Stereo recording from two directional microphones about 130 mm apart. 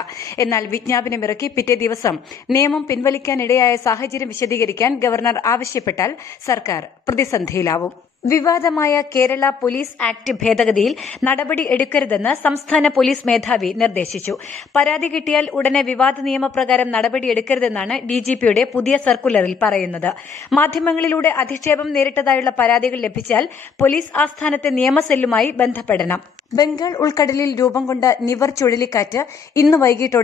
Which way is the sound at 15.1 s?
5° left (ahead or behind).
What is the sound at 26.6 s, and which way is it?
A woman's voice, 30° left (ahead or behind).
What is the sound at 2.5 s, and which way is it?
Speech, 5° right (ahead or behind).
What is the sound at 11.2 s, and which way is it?
A woman's voice, 15° left (ahead or behind).